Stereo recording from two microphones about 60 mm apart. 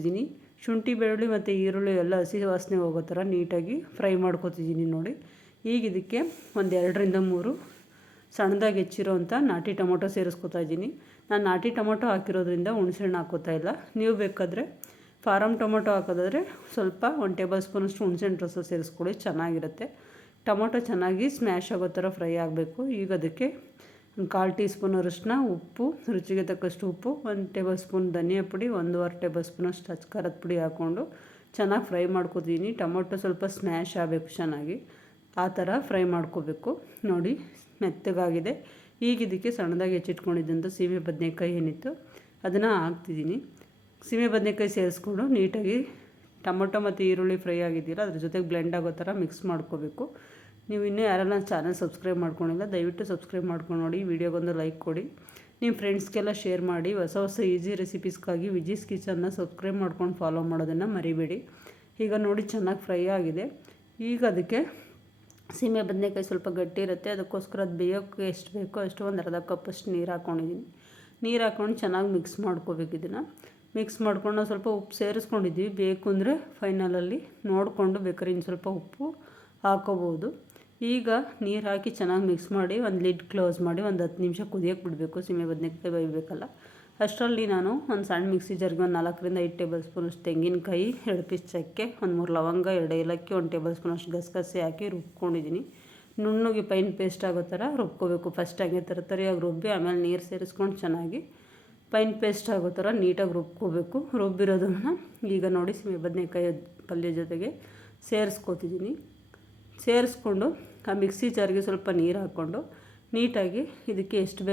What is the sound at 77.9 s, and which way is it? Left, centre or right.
Speech, left.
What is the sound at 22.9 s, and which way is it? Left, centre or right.
Speech, centre.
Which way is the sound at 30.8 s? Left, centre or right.
Left.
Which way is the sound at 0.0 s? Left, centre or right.
Centre.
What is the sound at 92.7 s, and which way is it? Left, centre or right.
A woman's voice, centre.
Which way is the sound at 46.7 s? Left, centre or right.
Centre.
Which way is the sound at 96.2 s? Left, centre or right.
Left.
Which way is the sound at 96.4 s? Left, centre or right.
Left.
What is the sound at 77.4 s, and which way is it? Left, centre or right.
Speech, left.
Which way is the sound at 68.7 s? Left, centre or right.
Left.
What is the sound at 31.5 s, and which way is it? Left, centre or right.
Speech, left.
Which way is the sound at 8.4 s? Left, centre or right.
Centre.